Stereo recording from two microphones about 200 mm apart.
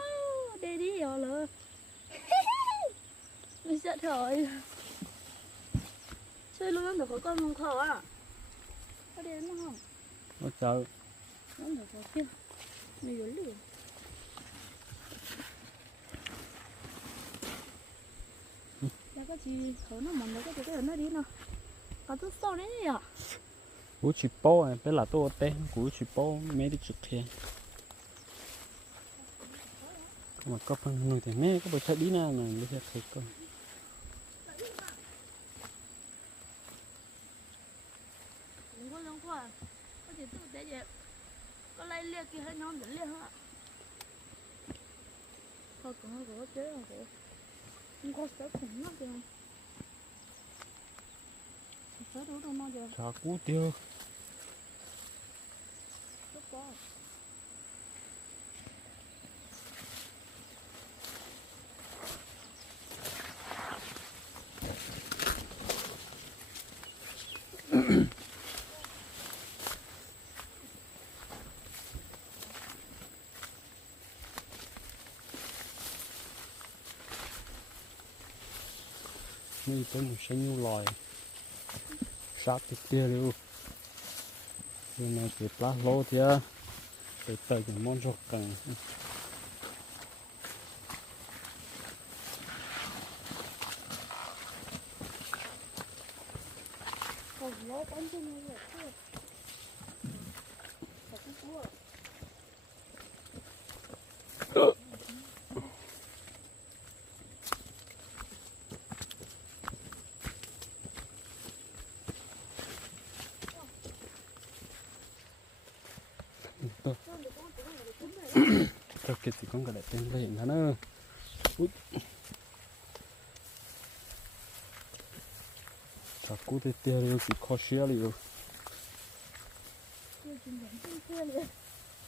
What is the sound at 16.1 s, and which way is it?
Vehicle, centre (ahead or behind).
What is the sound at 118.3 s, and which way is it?
Speech, 15° left (ahead or behind).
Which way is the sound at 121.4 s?
20° left (ahead or behind).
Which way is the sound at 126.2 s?
20° left (ahead or behind).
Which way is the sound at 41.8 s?
Centre (ahead or behind).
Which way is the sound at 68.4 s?
5° left (ahead or behind).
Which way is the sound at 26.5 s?
40° right (ahead or behind).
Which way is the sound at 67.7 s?
15° left (ahead or behind).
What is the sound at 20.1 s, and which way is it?
Speech, 15° right (ahead or behind).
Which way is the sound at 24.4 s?
10° right (ahead or behind).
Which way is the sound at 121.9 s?
35° left (ahead or behind).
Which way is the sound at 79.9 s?
25° left (ahead or behind).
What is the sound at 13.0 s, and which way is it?
Speech, 40° left (ahead or behind).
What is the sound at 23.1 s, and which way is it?
Speech, 30° right (ahead or behind).